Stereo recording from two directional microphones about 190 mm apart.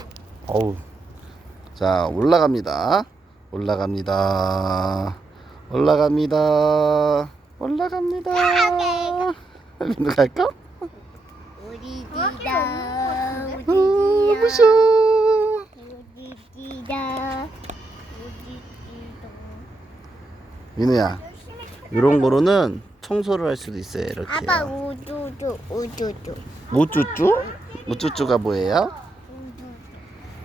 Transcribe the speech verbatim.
어우, 자, 올라갑니다. 올라갑니다. 올라갑니다. 올라갑니다. 민우 갈까? 우리 지다. 우리 무서워. 우리 지다. 민우야, 이런 거로는 청소를 할 수도 있어요. 이렇게. 아빠 우쭈쭈 우쭈쭈. 우쭈쭈? 우쭈쭈가 뭐예요?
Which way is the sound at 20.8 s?
20° left (ahead or behind).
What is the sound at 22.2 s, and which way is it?
Speech, centre (ahead or behind).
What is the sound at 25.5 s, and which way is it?
Speech, 20° left (ahead or behind).